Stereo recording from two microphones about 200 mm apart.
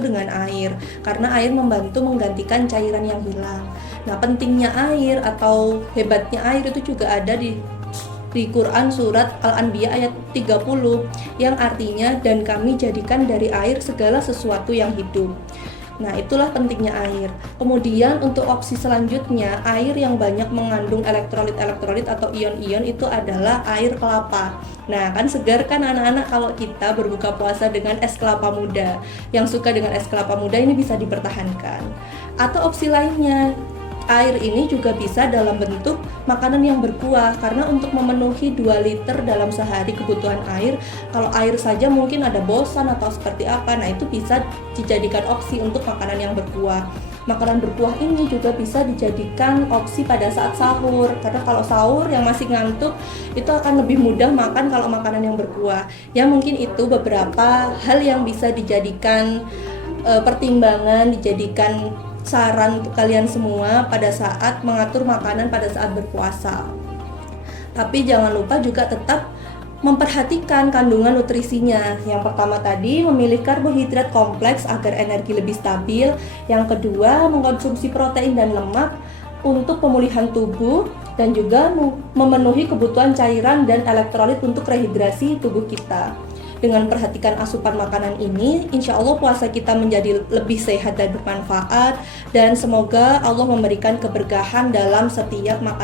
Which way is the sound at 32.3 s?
50° left (ahead or behind).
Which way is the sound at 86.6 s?
50° left (ahead or behind).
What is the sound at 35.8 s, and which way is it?
Music, 50° left (ahead or behind).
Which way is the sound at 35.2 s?
50° left (ahead or behind).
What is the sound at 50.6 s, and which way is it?
A woman's voice, 45° left (ahead or behind).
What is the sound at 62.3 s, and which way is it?
A woman's voice, 50° left (ahead or behind).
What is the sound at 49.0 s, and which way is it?
A woman's voice, 45° left (ahead or behind).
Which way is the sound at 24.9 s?
50° left (ahead or behind).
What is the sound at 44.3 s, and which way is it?
A woman's voice, 50° left (ahead or behind).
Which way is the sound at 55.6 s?
50° left (ahead or behind).